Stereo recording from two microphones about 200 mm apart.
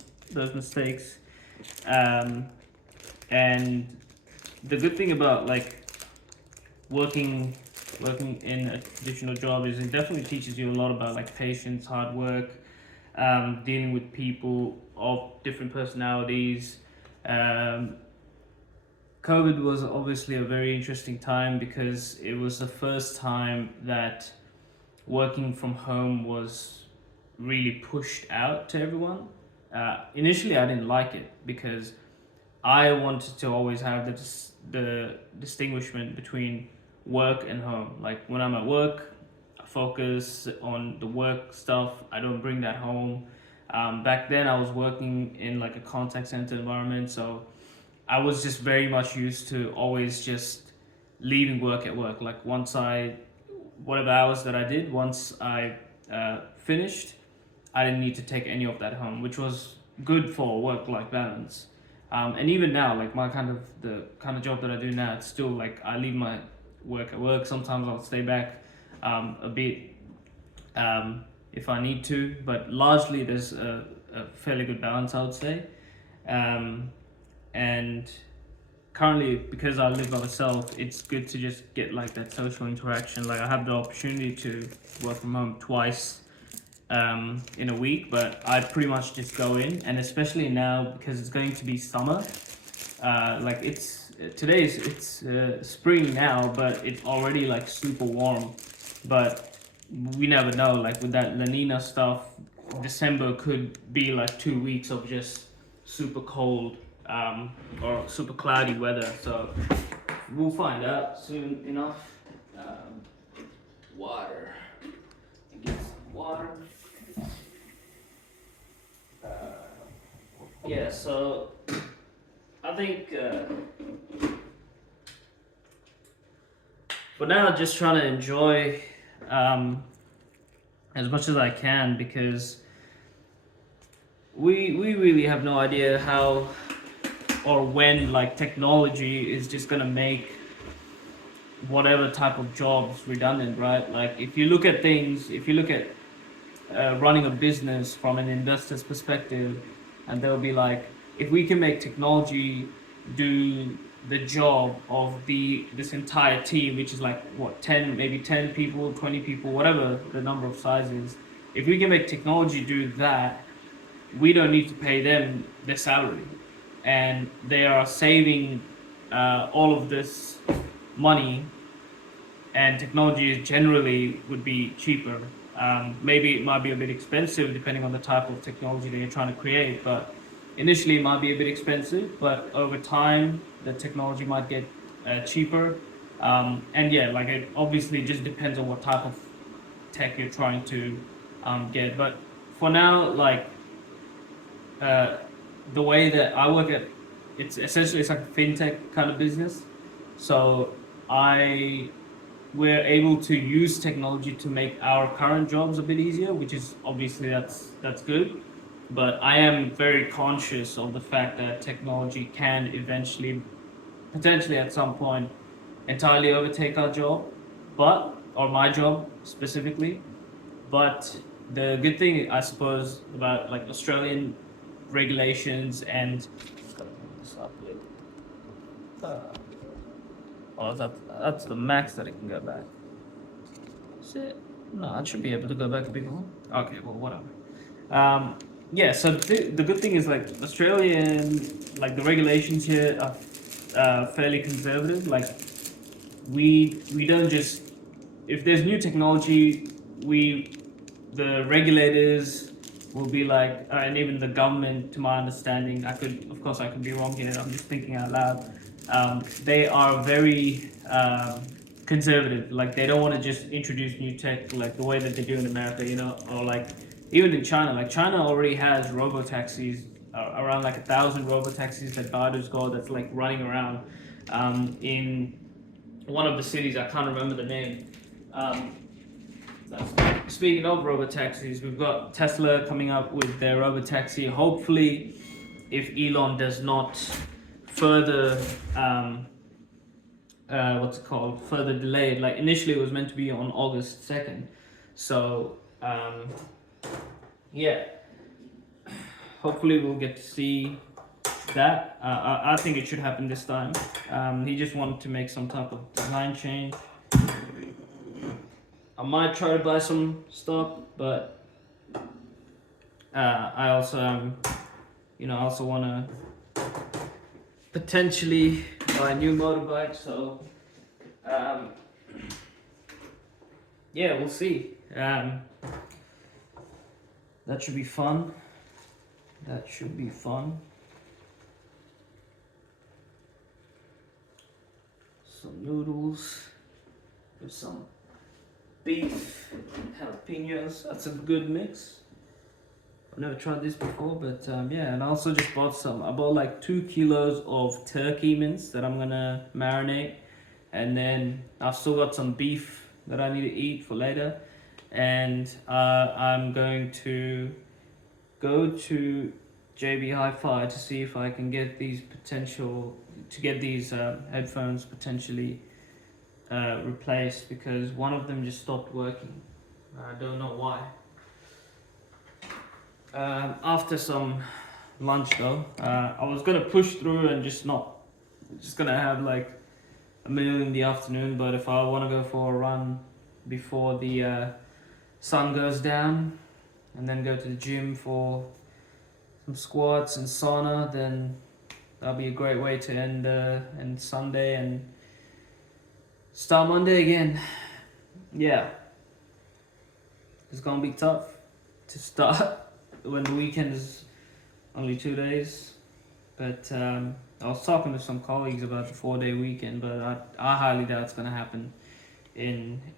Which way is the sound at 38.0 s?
15° left (ahead or behind).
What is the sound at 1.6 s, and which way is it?
Speech, 35° right (ahead or behind).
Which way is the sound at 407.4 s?
10° left (ahead or behind).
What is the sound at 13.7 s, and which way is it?
Speech, 15° left (ahead or behind).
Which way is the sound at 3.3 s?
10° left (ahead or behind).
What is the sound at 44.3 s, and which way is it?
Speech, 15° left (ahead or behind).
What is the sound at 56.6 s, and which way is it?
Speech, 15° left (ahead or behind).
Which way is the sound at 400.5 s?
10° left (ahead or behind).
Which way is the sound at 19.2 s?
15° left (ahead or behind).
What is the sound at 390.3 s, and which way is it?
Speech, 15° left (ahead or behind).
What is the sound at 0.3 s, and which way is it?
Speech, 15° left (ahead or behind).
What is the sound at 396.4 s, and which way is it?
Speech, 15° left (ahead or behind).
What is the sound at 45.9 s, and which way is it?
Speech, 15° left (ahead or behind).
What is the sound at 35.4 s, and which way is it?
Speech, 15° left (ahead or behind).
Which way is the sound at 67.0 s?
15° left (ahead or behind).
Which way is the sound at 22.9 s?
15° left (ahead or behind).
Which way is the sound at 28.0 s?
15° left (ahead or behind).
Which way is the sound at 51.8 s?
10° left (ahead or behind).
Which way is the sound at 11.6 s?
15° left (ahead or behind).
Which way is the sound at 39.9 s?
15° left (ahead or behind).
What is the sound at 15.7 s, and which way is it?
Speech, 10° left (ahead or behind).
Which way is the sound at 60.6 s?
15° left (ahead or behind).